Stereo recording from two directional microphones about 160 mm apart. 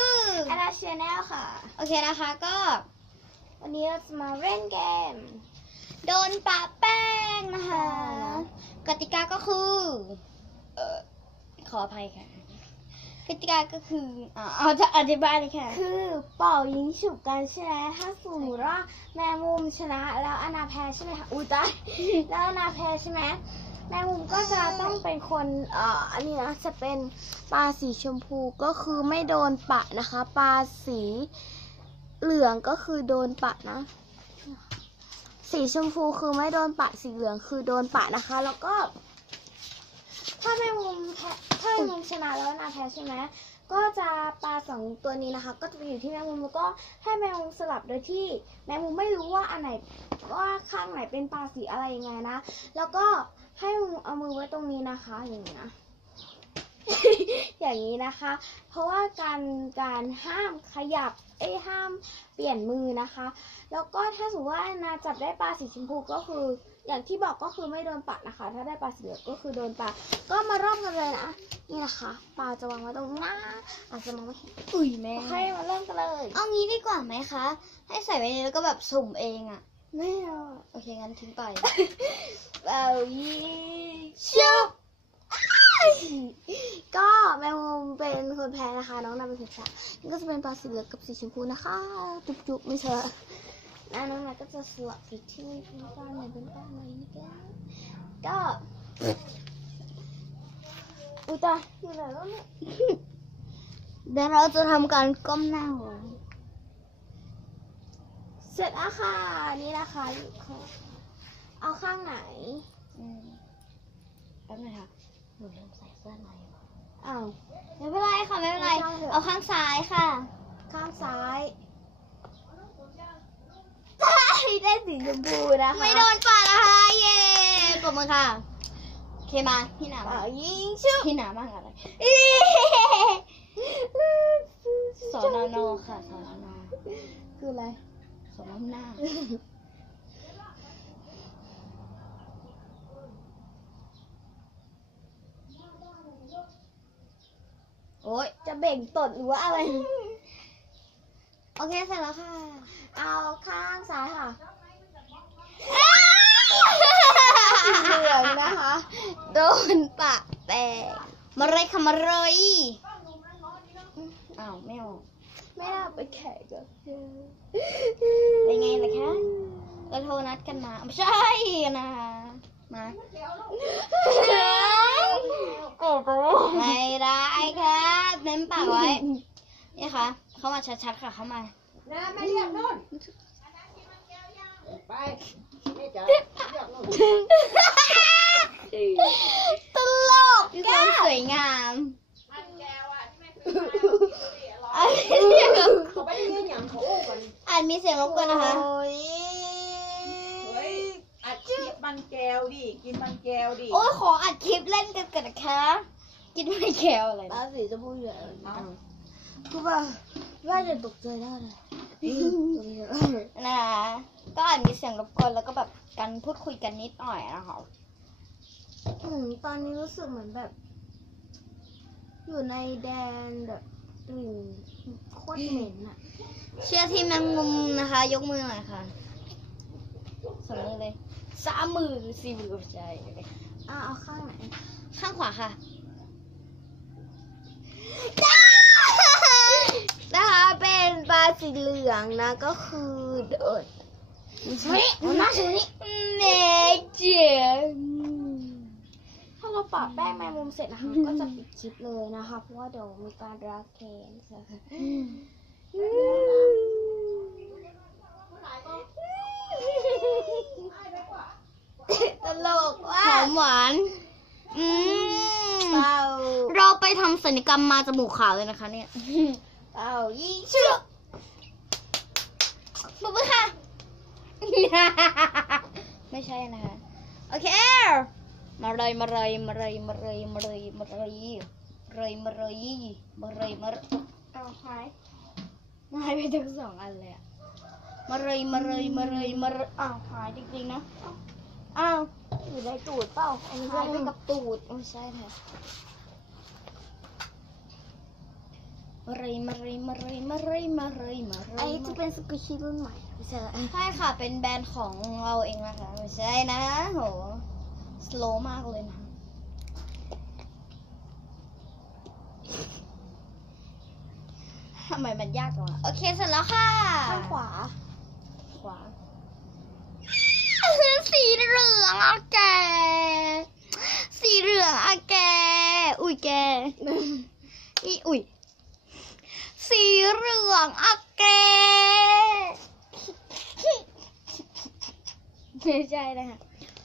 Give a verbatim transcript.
แอร์ชแนลค่ะโอเคนะคะก็วันนี้เราจะมาเล่นเกมโดนปะแป้งนะคะกติกาก็คือเอ่อขออภัยค่ะกติกาก็คืออ่าเอาจะอธิบายเลยค่ะคือเป่ายิงฉุบกันใช่ไหมถ้าสมมติว่าแมงมุมชนะแล้วอนาแพ้ใช่ไหมคะอุ้ยตายแล้วอนาแพ้ใช่ไหมแมงมุมก็จะต้องเป็นคนเอ่ออันนี้นะจะเป็นปลาสีชมพูก็คือไม่โดนปะนะคะปลาสีเหลืองก็คือโดนปะนะสีชมพูคือไม่โดนปะสีเหลืองคือโดนปะนะคะแล้วก็ถ้าแมงมุมแพ้ถ้าแมงมุมชนะแล้วนะแพ้ใช่ไหมก็จะปลาสองตัวนี้นะคะก็จะไปอยู่ที่แมงมุมแล้วก็ให้แมงมุมสลับโดยที่แมงมุมไม่รู้ว่าอันไหนว่าข้างไหนเป็นปลาสีอะไรยังไงนะแล้วก็ให้แมงมุมเอามือไว้ตรงนี้นะคะอย่างนี้นะ อย่างนี้นะคะเพราะว่าการการห้ามขยับเอ้ห้ามเปลี่ยนมือนะคะแล้วก็ถ้าสมมติว่านาจับได้ปลาสีชมพูก็คืออย่างที่บอกก็คือไม่โดนปะนะคะถ้าได้ปลาสีเหลืองก็คือโดนปะก็มาเริ่มกันเลยนะนี่นะคะปลาจะวางไว้ตรงหน้าอาจจะมองไม่เห็นอุ้ยแม่ให้มาเริ่มกันเลยเอางี้ดีกว่าไหมคะให้ใส่ไว้แล้วก็แบบสุ่มเองอ่ะไม่เอาโอเคงั้นทิ้งไปเอายิงชุบก็แมงมุมเป็นคนแพ้นะคะน้องนาเป็นคนชนะนี่ก็จะเป็นปลาสีเหลืองกับสีชมพูนะคะจุ๊บๆไม่ใช่แล้วน้องนาก็จะสลับสีที่เป็นปลาไหนเป็นปลาไหนนี่แกก็อุ้ยตายอยู่ไหนแล้วเนี่ยเดี๋ยวเราจะทำการก้มหน้าหัวเสร็จแล้วค่ะนี่นะคะเอาข้างไหนอืมแป๊บนึงค่ะหนูลืมใส่เสื้อในอ้าวไม่เป็นไรค่ะไม่เป็นไรเอาข้างซ้ายค่ะข้างซ้ายได้สีชมพูนะคะไม่โดนปะนะคะเย้กดมือค่ะโอเคมาพี่หนามายิงชุบพี่หนามากอะไรสอนอนอค่ะสอนอนอคืออะไรสอนหน้าโอ๊ยจะเบ่งตดหรือว่าอะไรโอเคเสร็จแล้วค่ะเอาข้างซ้ายค่ะเหลืองนะคะโดนปะแป้งมาเลยค่ะมาเลยอ้าวไม่ออกไม่เอาไปแข่งกันเป็นไงล่ะคะเราโทรนัดกันมาไม่ใช่นะคะมาไม่ได้ค่ะเน้นปากไว้นี่ค่ะเข้ามาชัดๆค่ะเข้ามาไม่เรียกนู่น ไปไม่จับตลกมีความสวยงามมันแก้วอ่ะที่ไม่เคยอาจมีเสียงรบกวนนะคะอัดคลิปมันแก้วดิกินมันแก้วดิโอ้ยขออัดคลิปเล่นกันกันนะคะกินมันแก้วอะไรบ้าสีจะพูดเยอะคือว่าว่าจะตกใจได้เลยนะก็อาจมีเสียงรบกวนแล้วก็แบบการพูดคุยกันนิดหน่อยนะคะอืมตอนนี้รู้สึกเหมือนแบบอยู่ในแดนแบบกลิ่นโคตรเหม็นอะเชื่อที่แมงมุมนะคะยกมือหน่อยค่ะสองมือเลยสามมือสี่มือกับใจอ่ะเอาข้างไหนข้างขวาค่ะนะคะเป็นปลาสีเหลืองนะก็คือเดินนี่น่าชื่อนี่เมจิถ้าเราปะแป้งแมงมุมเสร็จนะคะก็จะปิดคลิปเลยนะคะเพราะว่าเดี๋ยวมีการรักเคนค่ะตลกว่าหอมหวานอืมเราไปทำศัลยกรรมมาจมูกขาวเลยนะคะเนี่ยเอายิ่งเชื่อปุ๊บค่ะไม่ใช่นะคะโอเคมาเลยมาเลยมาเลยมาเลยมาเลยมาเลยเลยมาเลยมาเลยมาเอาหายหายไปทั้งสองอันเลยอะมาเลยมาเลยมาเลยมาเลยอ้าวหายจริงๆนะอ้าวอยู่ในตูดเปล่าอันนี้หายไปกับตูดไม่ใช่ค่ะมาเลยมาเลยมาเลยมาเลยมาเลยมาเลยไอ้จะเป็นสกูชี่รุ่นใหม่ไม่ใช่ใช่ค่ะเป็นแบรนด์ของเราเองนะคะไม่ใช่นะโหสโลว์มากเลยนะทำไมมันยากจังโอเคเสร็จแล้วค่ะข้างขวาขวาสีเหลืองอะแกสีเหลืองอะแกอุ้ยแกนี่อุ้ยสีเหลืองอะแกไม่ใช่นะคะ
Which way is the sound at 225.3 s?
5° left (ahead or behind).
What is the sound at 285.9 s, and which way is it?
A woman's voice, 10° left (ahead or behind).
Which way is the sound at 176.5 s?
10° left (ahead or behind).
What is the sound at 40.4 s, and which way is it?
Speech, 20° right (ahead or behind).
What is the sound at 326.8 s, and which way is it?
Speech, 20° right (ahead or behind).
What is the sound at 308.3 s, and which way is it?
A woman's voice, 15° left (ahead or behind).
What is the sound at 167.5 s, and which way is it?
Speech, 15° right (ahead or behind).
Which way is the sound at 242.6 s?
50° right (ahead or behind).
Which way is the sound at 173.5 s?
10° right (ahead or behind).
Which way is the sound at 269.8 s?
15° right (ahead or behind).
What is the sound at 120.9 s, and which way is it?
A child's voice, 15° right (ahead or behind).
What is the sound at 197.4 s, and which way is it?
A child's voice, 10° left (ahead or behind).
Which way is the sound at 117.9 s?
10° left (ahead or behind).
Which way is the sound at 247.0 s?
10° left (ahead or behind).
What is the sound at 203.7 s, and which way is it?
A child's voice, 10° left (ahead or behind).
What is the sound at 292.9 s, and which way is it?
A woman's voice, 5° right (ahead or behind).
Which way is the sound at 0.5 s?
10° right (ahead or behind).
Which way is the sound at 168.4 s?
10° left (ahead or behind).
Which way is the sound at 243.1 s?
30° right (ahead or behind).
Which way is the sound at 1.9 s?
10° left (ahead or behind).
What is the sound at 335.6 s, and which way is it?
A woman's voice, 10° left (ahead or behind).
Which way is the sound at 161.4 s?
15° left (ahead or behind).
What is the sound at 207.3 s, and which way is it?
A child's voice, 15° right (ahead or behind).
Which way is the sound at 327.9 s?
5° left (ahead or behind).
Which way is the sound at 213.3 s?
10° left (ahead or behind).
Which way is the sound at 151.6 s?
10° left (ahead or behind).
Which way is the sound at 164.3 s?
10° left (ahead or behind).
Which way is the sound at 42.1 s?
20° right (ahead or behind).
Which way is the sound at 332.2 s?
Centre (ahead or behind).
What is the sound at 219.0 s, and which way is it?
A child's voice, 15° right (ahead or behind).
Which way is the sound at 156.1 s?
10° left (ahead or behind).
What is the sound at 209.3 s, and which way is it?
A child's voice, 10° right (ahead or behind).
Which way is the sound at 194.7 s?
10° left (ahead or behind).